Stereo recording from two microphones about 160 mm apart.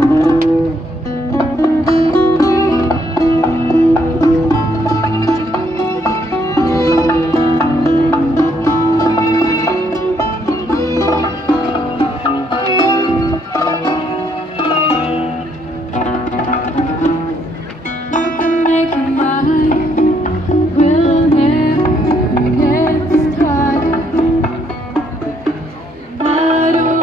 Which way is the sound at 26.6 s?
55° right (ahead or behind).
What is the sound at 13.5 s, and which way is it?
Music, 25° left (ahead or behind).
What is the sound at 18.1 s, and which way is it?
Music, 55° left (ahead or behind).